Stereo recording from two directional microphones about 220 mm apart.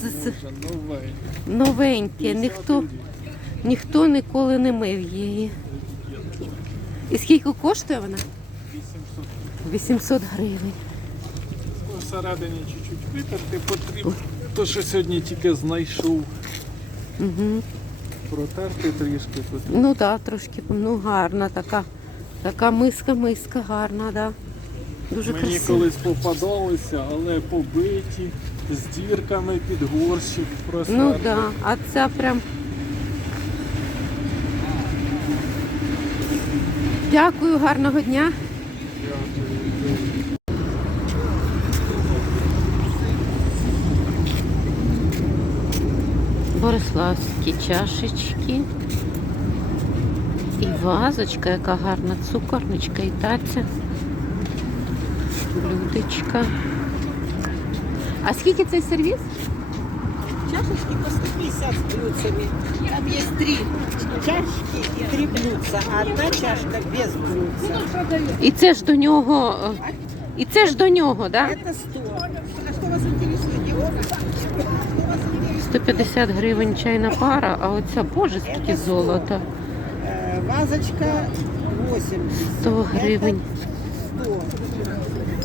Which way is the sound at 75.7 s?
10° right (ahead or behind).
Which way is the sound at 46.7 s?
10° right (ahead or behind).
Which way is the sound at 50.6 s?
10° right (ahead or behind).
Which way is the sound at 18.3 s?
10° right (ahead or behind).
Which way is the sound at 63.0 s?
40° right (ahead or behind).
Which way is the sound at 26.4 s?
15° left (ahead or behind).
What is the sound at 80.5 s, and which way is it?
Speech, 40° right (ahead or behind).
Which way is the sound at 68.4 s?
10° right (ahead or behind).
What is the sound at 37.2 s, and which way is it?
Speech, centre (ahead or behind).